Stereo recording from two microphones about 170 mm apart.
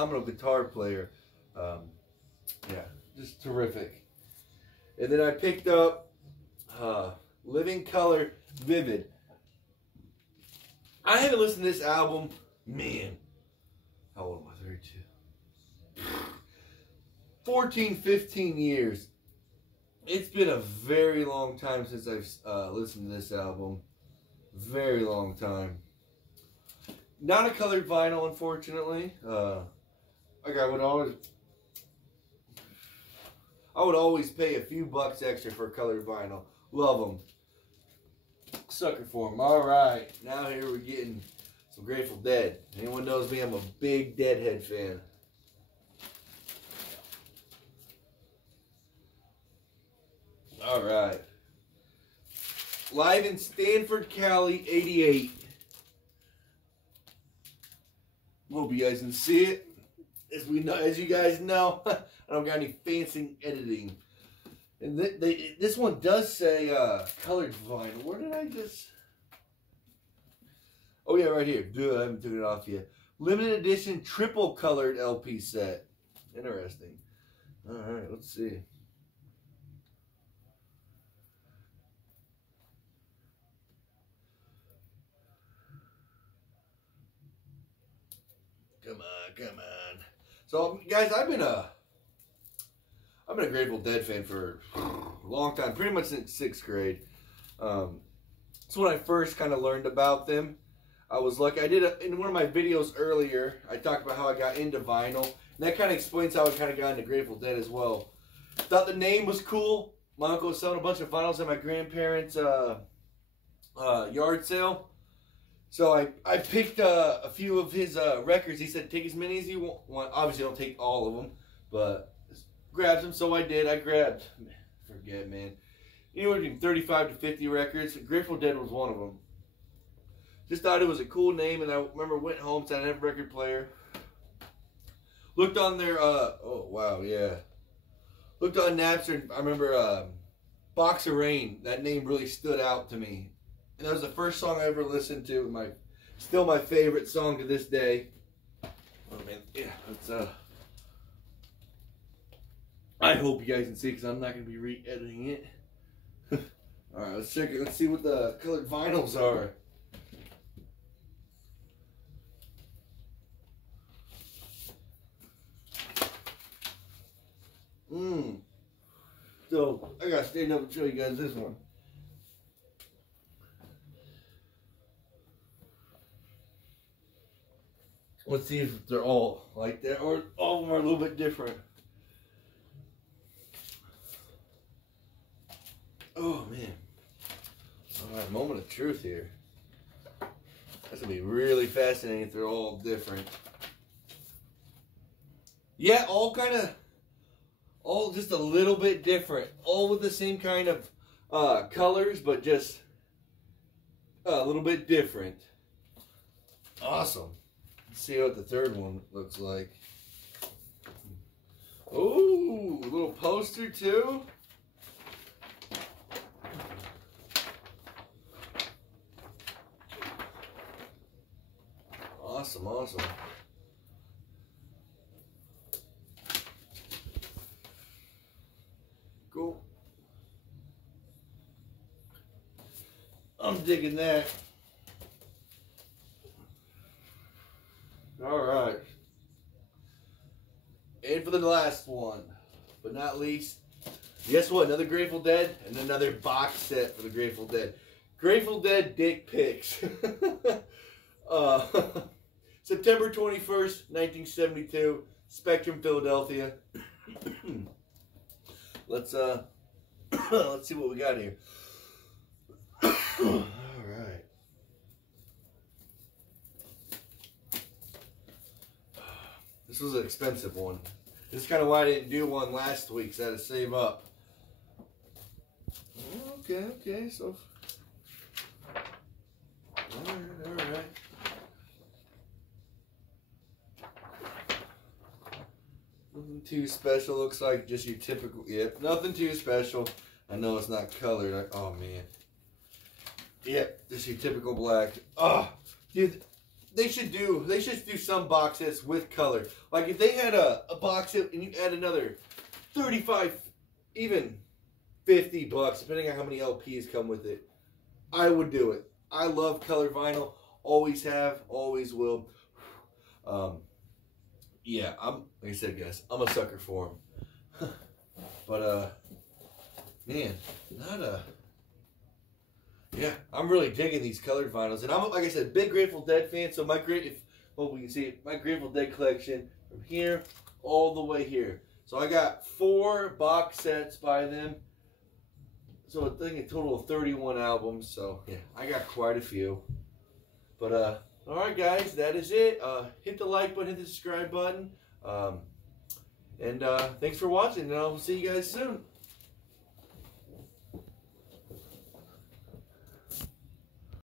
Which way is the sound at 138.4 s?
25° left (ahead or behind).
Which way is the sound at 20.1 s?
30° left (ahead or behind).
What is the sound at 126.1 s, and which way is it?
Speech, 25° left (ahead or behind).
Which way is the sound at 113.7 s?
30° left (ahead or behind).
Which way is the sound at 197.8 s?
30° left (ahead or behind).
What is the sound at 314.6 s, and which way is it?
Speech, 25° left (ahead or behind).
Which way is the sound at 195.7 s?
25° left (ahead or behind).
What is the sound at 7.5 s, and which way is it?
Speech, 25° left (ahead or behind).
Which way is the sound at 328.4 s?
10° left (ahead or behind).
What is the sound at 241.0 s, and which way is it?
A man's voice, 20° left (ahead or behind).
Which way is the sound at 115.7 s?
30° left (ahead or behind).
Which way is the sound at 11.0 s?
25° left (ahead or behind).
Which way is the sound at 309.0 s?
25° left (ahead or behind).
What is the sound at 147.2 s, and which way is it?
Speech, 10° left (ahead or behind).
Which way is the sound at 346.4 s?
25° left (ahead or behind).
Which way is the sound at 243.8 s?
25° left (ahead or behind).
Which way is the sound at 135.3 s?
30° left (ahead or behind).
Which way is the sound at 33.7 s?
30° left (ahead or behind).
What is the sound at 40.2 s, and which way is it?
Speech, 25° left (ahead or behind).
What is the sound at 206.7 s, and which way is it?
Speech, 30° left (ahead or behind).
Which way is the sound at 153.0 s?
10° left (ahead or behind).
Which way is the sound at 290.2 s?
25° left (ahead or behind).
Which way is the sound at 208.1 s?
25° left (ahead or behind).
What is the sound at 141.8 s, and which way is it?
Speech, 30° left (ahead or behind).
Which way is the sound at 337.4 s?
20° left (ahead or behind).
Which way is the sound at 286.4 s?
25° left (ahead or behind).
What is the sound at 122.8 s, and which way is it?
Speech, 25° left (ahead or behind).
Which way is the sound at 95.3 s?
25° left (ahead or behind).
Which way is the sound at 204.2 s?
20° left (ahead or behind).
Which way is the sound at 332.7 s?
25° left (ahead or behind).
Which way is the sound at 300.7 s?
30° left (ahead or behind).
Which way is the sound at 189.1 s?
20° left (ahead or behind).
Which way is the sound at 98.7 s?
20° left (ahead or behind).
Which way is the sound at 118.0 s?
25° left (ahead or behind).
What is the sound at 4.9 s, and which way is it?
Speech, 25° left (ahead or behind).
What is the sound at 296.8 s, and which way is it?
Speech, 20° left (ahead or behind).